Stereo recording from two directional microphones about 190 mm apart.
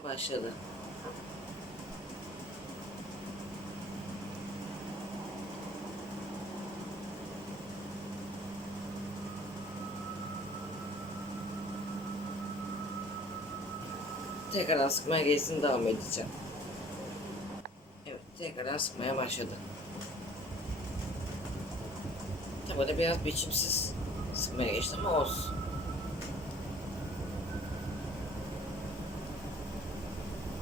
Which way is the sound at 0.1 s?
30° left (ahead or behind).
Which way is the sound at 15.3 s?
30° left (ahead or behind).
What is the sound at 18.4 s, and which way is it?
Speech, 25° left (ahead or behind).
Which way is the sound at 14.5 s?
30° left (ahead or behind).